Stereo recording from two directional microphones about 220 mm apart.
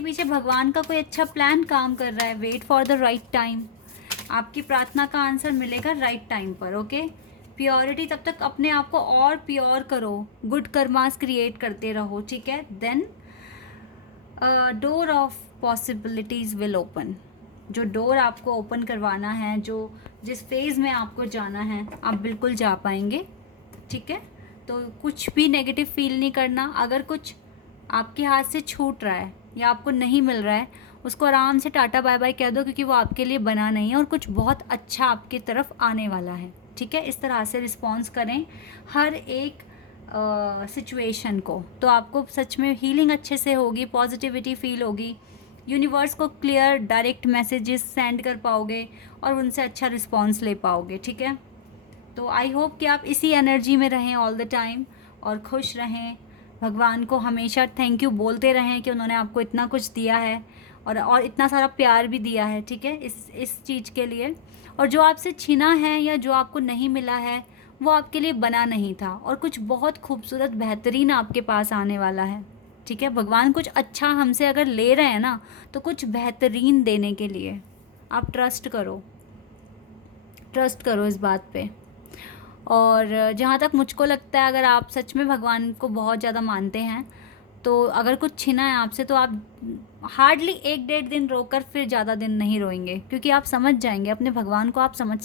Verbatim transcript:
पीछे भगवान का कोई अच्छा प्लान काम कर रहा है। Wait for the right time, आपकी प्रार्थना का आंसर मिलेगा राइट टाइम पर। ओके, प्योरिटी, तब तक अपने आप को और प्योर करो, गुड कर्मास क्रिएट करते रहो, ठीक है। Then door of possibilities will open. जो डोर आपको ओपन करवाना है, जो जिस फेज़ में आपको जाना है, आप बिल्कुल जा पाएंगे, ठीक है। तो कुछ भी नेगेटिव फील नहीं करना। अगर कुछ आपके हाथ से छूट रहा है या आपको नहीं मिल रहा है, उसको आराम से टाटा बाय बाय कह दो, क्योंकि वो आपके लिए बना नहीं है और कुछ बहुत अच्छा आपकी तरफ आने वाला है, ठीक है। इस तरह से रिस्पॉन्स करें हर एक सिचुएशन uh, को, तो आपको सच में हीलिंग अच्छे से होगी, पॉजिटिविटी फील होगी, यूनिवर्स को क्लियर डायरेक्ट मैसेजेस सेंड कर पाओगे और उनसे अच्छा रिस्पॉन्स ले पाओगे, ठीक है। तो आई होप कि आप इसी एनर्जी में रहें ऑल द टाइम और खुश रहें। भगवान को हमेशा थैंक यू बोलते रहें कि उन्होंने आपको इतना कुछ दिया है और और इतना सारा प्यार भी दिया है, ठीक है, इस इस चीज़ के लिए। और जो आपसे छीना है या जो आपको नहीं मिला है, वो आपके लिए बना नहीं था और कुछ बहुत खूबसूरत बेहतरीन आपके पास आने वाला है, ठीक है। भगवान कुछ अच्छा हमसे अगर ले रहे हैं ना, तो कुछ बेहतरीन देने के लिए। आप ट्रस्ट करो, ट्रस्ट करो इस बात पे। और जहाँ तक मुझको लगता है, अगर आप सच में भगवान को बहुत ज़्यादा मानते हैं, तो अगर कुछ छीना है आपसे, तो आप हार्डली एक डेढ़ दिन रोकर फिर ज़्यादा दिन नहीं रोएंगे, क्योंकि आप समझ जाएंगे, अपने भगवान को आप समझ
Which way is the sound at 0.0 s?
45° left (ahead or behind).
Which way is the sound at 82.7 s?
40° left (ahead or behind).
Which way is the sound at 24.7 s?
50° left (ahead or behind).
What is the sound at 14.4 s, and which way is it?
A woman's voice, 45° left (ahead or behind).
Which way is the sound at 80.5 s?
40° left (ahead or behind).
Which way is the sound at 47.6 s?
50° left (ahead or behind).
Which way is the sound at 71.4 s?
45° left (ahead or behind).